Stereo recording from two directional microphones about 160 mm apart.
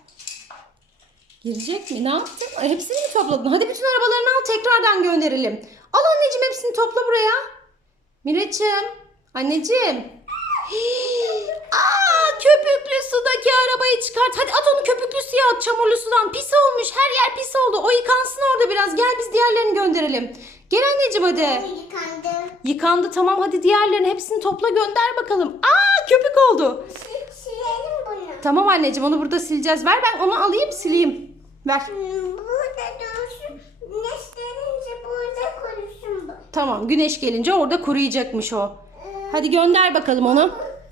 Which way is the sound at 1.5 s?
35° right (ahead or behind).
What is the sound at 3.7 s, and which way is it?
A woman's voice, 20° right (ahead or behind).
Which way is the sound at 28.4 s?
15° right (ahead or behind).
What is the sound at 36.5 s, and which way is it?
A woman's voice, 20° right (ahead or behind).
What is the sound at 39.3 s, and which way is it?
A woman's voice, 35° right (ahead or behind).